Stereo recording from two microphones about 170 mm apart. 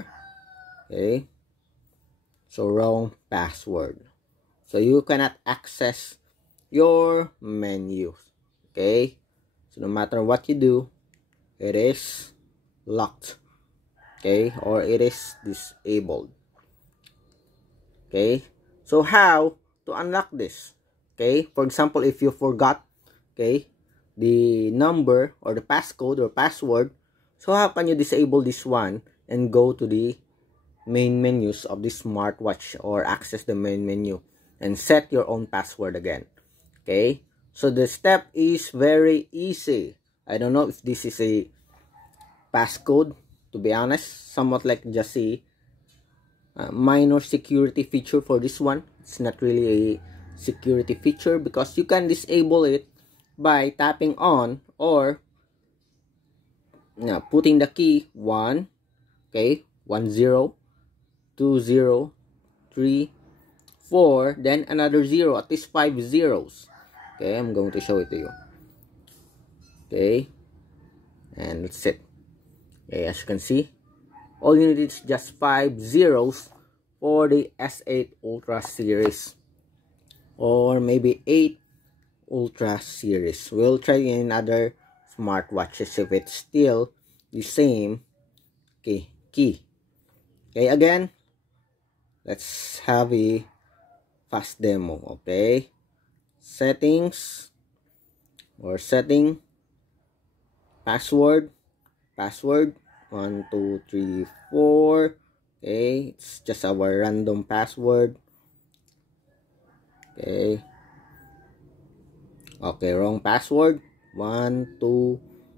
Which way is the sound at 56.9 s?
30° left (ahead or behind).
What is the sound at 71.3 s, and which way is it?
Speech, 25° left (ahead or behind).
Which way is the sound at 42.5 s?
25° left (ahead or behind).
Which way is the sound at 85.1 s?
15° left (ahead or behind).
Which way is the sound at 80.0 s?
30° left (ahead or behind).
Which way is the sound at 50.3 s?
30° left (ahead or behind).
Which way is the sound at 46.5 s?
30° left (ahead or behind).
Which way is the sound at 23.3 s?
25° left (ahead or behind).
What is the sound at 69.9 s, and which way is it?
Speech, 30° left (ahead or behind).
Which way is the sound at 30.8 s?
30° left (ahead or behind).